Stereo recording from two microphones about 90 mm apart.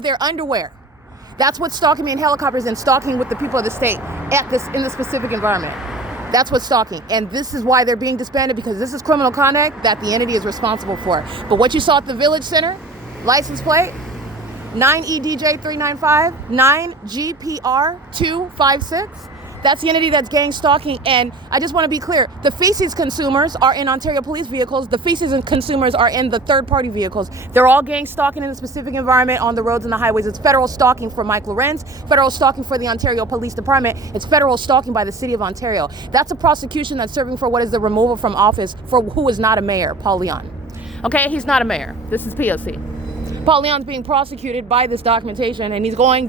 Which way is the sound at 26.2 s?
65° right (ahead or behind).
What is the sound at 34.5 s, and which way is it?
Speech, 60° right (ahead or behind).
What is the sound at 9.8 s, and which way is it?
Speech, 50° right (ahead or behind).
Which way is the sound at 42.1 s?
20° left (ahead or behind).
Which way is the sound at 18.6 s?
45° right (ahead or behind).